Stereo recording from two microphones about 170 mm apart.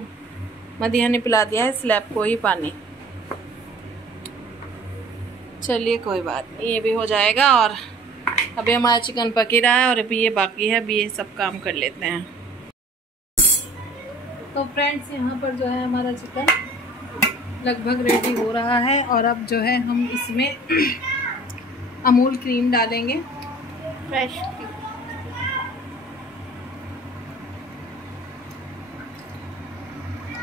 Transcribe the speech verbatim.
मदिया ने पिला दिया है स्लैब को ही पानी। चलिए कोई बात नहीं, ये भी हो जाएगा। और अभी हमारा चिकन पक ही रहा है और अभी ये बाकी है, अभी ये सब काम कर लेते हैं। तो फ्रेंड्स यहाँ पर जो है हमारा चिकन लगभग रेडी हो रहा है और अब जो है हम इसमें अमूल क्रीम डालेंगे, फ्रेश क्रीम।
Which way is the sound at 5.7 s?
5° left (ahead or behind).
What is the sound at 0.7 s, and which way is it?
A woman's voice, 5° left (ahead or behind).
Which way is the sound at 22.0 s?
55° left (ahead or behind).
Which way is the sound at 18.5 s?
30° left (ahead or behind).